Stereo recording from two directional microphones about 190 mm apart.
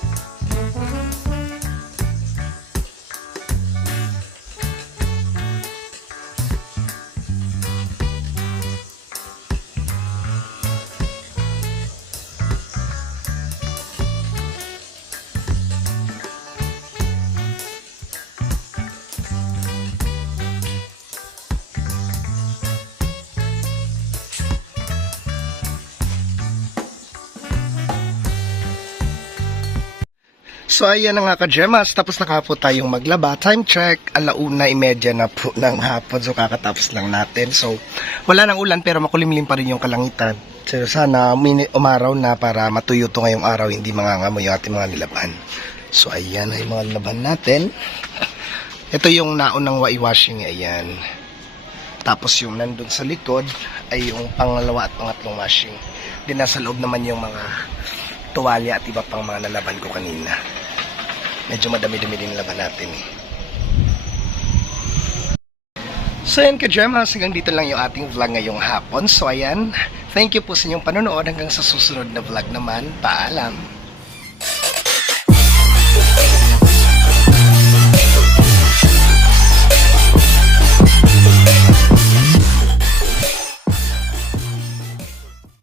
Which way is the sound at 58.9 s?
Centre (ahead or behind).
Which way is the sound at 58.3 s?
10° left (ahead or behind).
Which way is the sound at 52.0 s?
Centre (ahead or behind).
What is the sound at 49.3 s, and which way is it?
Speech, 15° left (ahead or behind).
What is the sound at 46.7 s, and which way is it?
Speech, 10° left (ahead or behind).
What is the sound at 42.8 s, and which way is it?
Speech, 15° right (ahead or behind).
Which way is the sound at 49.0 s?
Centre (ahead or behind).